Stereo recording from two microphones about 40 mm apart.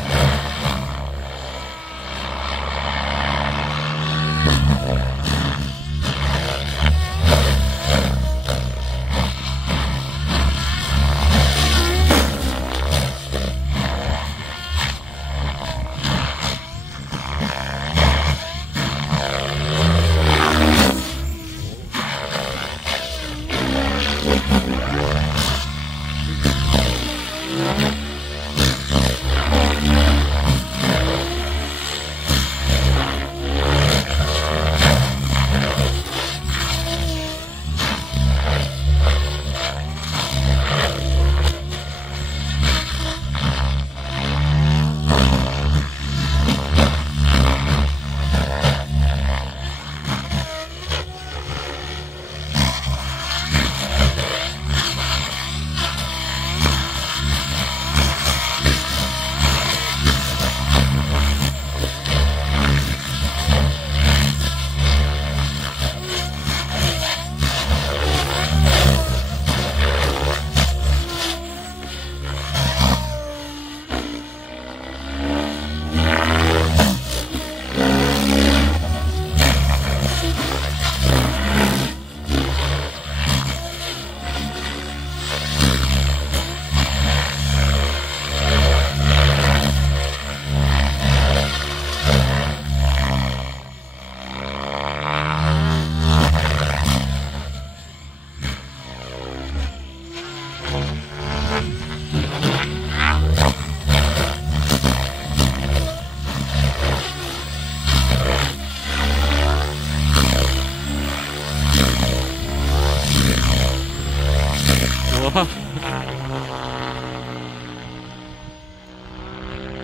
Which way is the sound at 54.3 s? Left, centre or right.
Right.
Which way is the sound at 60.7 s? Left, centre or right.
Centre.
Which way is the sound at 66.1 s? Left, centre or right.
Right.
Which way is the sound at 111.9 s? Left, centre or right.
Right.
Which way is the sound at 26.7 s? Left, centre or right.
Centre.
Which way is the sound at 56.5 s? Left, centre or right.
Right.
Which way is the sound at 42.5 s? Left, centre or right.
Right.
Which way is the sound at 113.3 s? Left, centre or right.
Right.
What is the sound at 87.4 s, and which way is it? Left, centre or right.
Vehicle, right.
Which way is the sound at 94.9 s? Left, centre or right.
Centre.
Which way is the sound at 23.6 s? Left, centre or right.
Centre.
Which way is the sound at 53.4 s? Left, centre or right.
Right.